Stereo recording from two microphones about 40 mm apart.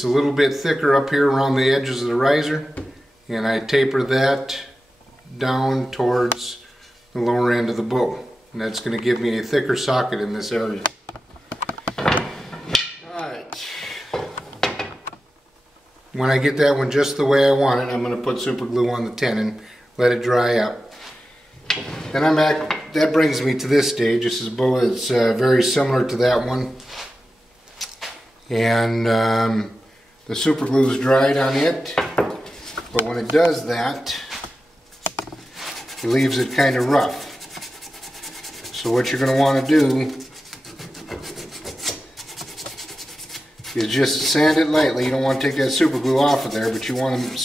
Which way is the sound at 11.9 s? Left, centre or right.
Centre.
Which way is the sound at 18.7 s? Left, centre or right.
Centre.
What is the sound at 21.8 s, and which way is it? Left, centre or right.
Speech, centre.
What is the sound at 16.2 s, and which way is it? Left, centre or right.
A man's voice, centre.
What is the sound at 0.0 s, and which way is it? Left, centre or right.
A man's voice, centre.